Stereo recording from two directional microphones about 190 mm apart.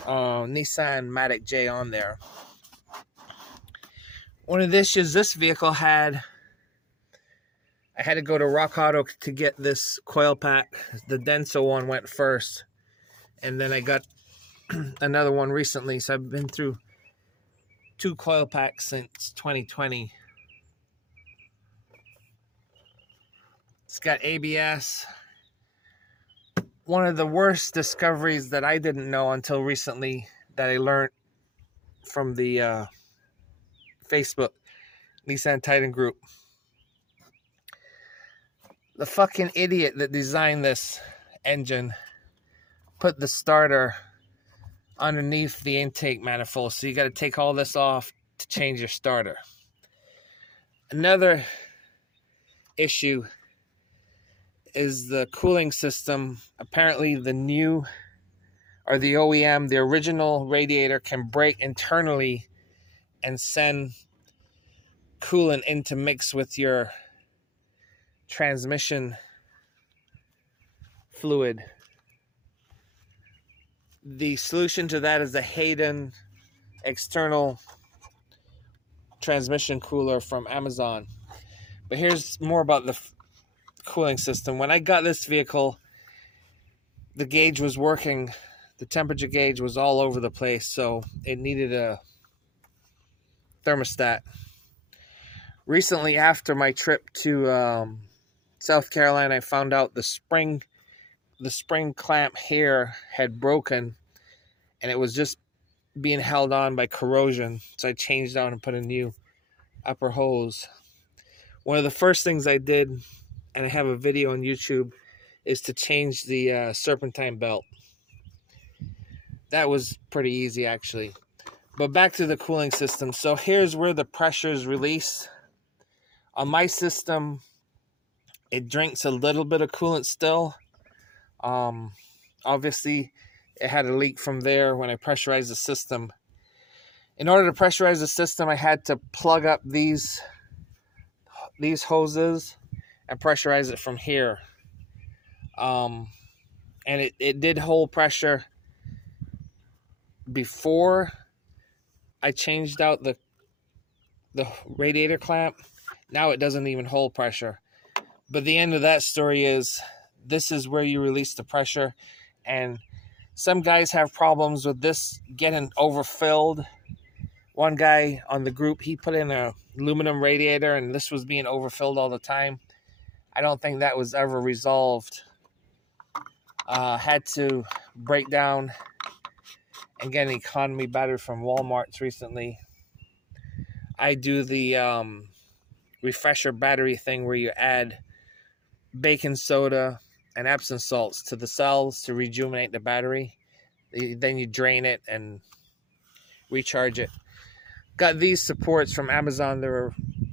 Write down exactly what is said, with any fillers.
uh, Nissan Matic J on there. One of the issues this vehicle had, I had to go to Rock Auto to get this coil pack. The Denso one went first, and then I got another one recently, so I've been through two coil packs since twenty twenty. It's got A B S. One of the worst discoveries that I didn't know until recently that I learned from the uh, Facebook Nissan Titan group. The fucking idiot that designed this engine put the starter underneath the intake manifold, so you got to take all this off to change your starter. Another issue is the cooling system. Apparently the new, or the O E M, the original radiator can break internally and send coolant in to mix with your transmission fluid. The solution to that is the Hayden external transmission cooler from Amazon. But here's more about the cooling system. When I got this vehicle, the gauge was working. The temperature gauge was all over the place, so it needed a thermostat. Recently, after my trip to um, South Carolina, I found out the spring the spring clamp here had broken, and it was just being held on by corrosion, so I changed out and put a new upper hose. One of the first things I did, and I have a video on YouTube, is to change the uh, serpentine belt. That was pretty easy, actually. But back to the cooling system. So here's where the pressure is released. On my system, it drinks a little bit of coolant still. Um, obviously, it had a leak from there when I pressurized the system. In order to pressurize the system, I had to plug up these, these hoses and pressurize it from here. Um, and it, it did hold pressure before I changed out the, the radiator clamp. Now it doesn't even hold pressure. But the end of that story is, this is where you release the pressure, and some guys have problems with this getting overfilled. One guy on the group, he put in a aluminum radiator, and this was being overfilled all the time. I don't think that was ever resolved. Uh, had to break down and get an economy battery from Walmart recently. I do the um, refresher battery thing where you add baking soda and Epsom salts to the cells to rejuvenate the battery. Then you drain it and recharge it. Got these supports from Amazon. They're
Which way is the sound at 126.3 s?
20° left (ahead or behind).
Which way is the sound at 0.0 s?
30° left (ahead or behind).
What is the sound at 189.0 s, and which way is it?
Speech, 30° left (ahead or behind).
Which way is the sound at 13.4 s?
35° left (ahead or behind).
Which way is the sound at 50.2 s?
30° left (ahead or behind).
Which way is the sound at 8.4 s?
5° left (ahead or behind).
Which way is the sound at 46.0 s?
45° left (ahead or behind).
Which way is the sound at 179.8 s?
10° left (ahead or behind).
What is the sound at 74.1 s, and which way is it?
Speech, 35° left (ahead or behind).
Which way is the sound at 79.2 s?
40° left (ahead or behind).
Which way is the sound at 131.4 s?
10° left (ahead or behind).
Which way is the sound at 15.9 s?
25° left (ahead or behind).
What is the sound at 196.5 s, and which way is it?
Speech, 25° left (ahead or behind).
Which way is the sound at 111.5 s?
40° left (ahead or behind).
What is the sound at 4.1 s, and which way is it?
Speech, 35° left (ahead or behind).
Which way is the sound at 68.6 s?
30° left (ahead or behind).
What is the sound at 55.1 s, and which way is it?
Speech, 40° left (ahead or behind).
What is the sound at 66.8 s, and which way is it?
Speech, 35° left (ahead or behind).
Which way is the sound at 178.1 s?
20° left (ahead or behind).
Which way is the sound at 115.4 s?
40° left (ahead or behind).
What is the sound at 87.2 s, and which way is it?
Speech, 30° left (ahead or behind).